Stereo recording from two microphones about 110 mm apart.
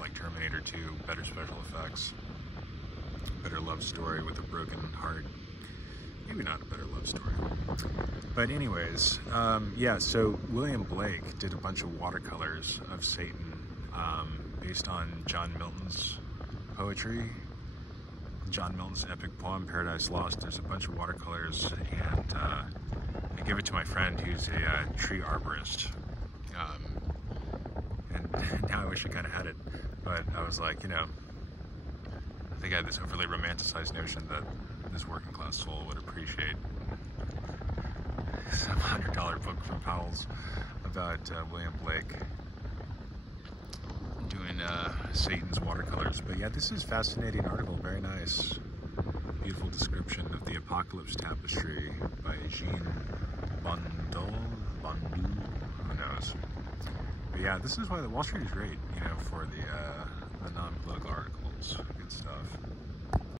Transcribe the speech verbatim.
like Terminator two, better special effects, better love story with a broken heart. Maybe not a better love story. But anyways, um, yeah, so William Blake did a bunch of watercolors of Satan um, based on John Milton's poetry. John Milton's epic poem, Paradise Lost. There's a bunch of watercolors, and uh, I give it to my friend who's a uh, tree arborist. Um, and now I wish I kind of had it, but I was like, you know, I think I had this overly romanticized notion that this working class soul would appreciate some hundred dollar book from Powell's about uh, William Blake doing uh, Satan's watercolors. But yeah, this is a fascinating article, very nice. Beautiful description of the Apocalypse Tapestry by Jean Bondol, Bondu, who knows. But yeah, this is why the Wall Street is great, you know, for the, uh, the non-political articles. Good stuff.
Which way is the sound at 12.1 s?
15° right (ahead or behind).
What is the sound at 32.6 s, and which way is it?
Speech, 15° right (ahead or behind).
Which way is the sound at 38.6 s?
15° right (ahead or behind).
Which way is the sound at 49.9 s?
20° right (ahead or behind).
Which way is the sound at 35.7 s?
20° right (ahead or behind).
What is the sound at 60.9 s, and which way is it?
Speech, 15° right (ahead or behind).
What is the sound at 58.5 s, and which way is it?
Speech, 15° right (ahead or behind).